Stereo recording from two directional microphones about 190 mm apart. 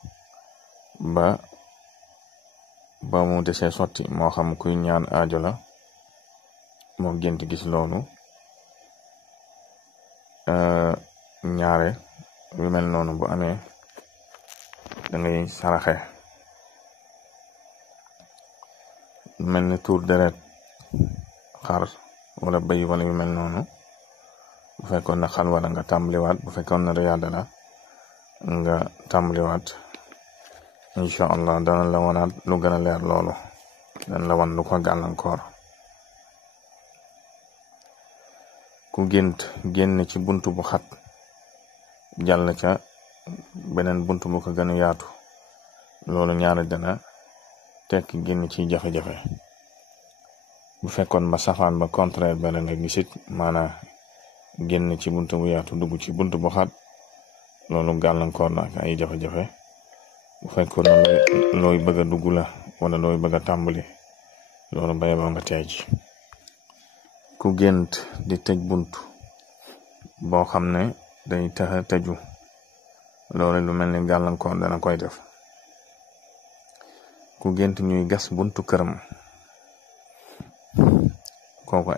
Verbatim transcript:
ba ba mu desee sotti moo xam kuy ñaan aajo la moo gént gis loolu ñaare yu mel noonu bu amee da ngay saraxe mel ni tuur deret xar wala bëy wala yu mel noonu bu fekkoon na xal wala nga tàmbaliwaat bu fekkoon na riyaada la nga tàmbaliwaat incha allah dana la wanaat lu gën a leer loolu dana la wan lu ko gàllankoor ku gént génn ci buntu bu xat jàll ca beneen buntu bu ko gën a yaatu loolu ñaari dana tekk génn ci jafe-jafe bu fekkoon ba safaan ba contraire ba la nga gisit maanaam génn ci buntu bu yaatu dugg ci buntu bu xat loolu gàllankoor la ak ay jafe-jafe bu fekkoon looy bëgg a dugg la wala looy bëgg a tàmbali loolu bay ba nga tey ci ku gént di tëj bunt boo xam ne day taxa tëju loolu lu mel ni gàllankoor dana koy def ku gént ñuy gas buntu këram kooku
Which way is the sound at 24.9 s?
25° left (ahead or behind).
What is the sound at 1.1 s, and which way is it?
Speech, 25° left (ahead or behind).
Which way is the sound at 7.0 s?
25° left (ahead or behind).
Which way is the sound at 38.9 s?
20° left (ahead or behind).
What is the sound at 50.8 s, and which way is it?
Speech, 30° left (ahead or behind).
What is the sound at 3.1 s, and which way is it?
Speech, 20° left (ahead or behind).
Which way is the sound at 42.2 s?
25° left (ahead or behind).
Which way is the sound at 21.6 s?
25° left (ahead or behind).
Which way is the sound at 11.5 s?
25° left (ahead or behind).